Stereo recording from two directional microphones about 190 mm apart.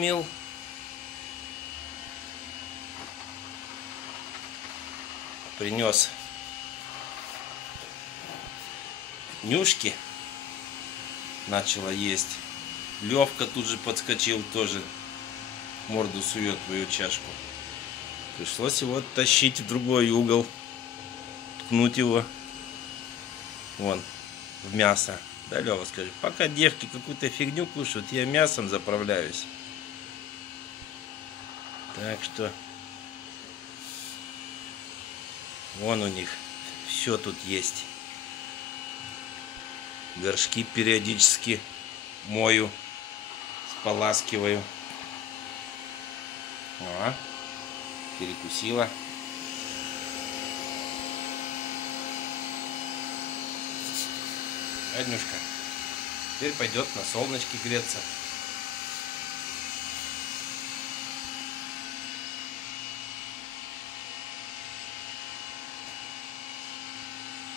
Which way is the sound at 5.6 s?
5° right (ahead or behind).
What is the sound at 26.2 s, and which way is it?
Speech, 5° left (ahead or behind).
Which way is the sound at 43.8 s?
Centre (ahead or behind).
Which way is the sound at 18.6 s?
Centre (ahead or behind).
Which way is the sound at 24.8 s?
5° left (ahead or behind).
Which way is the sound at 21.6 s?
Centre (ahead or behind).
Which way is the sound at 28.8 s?
15° left (ahead or behind).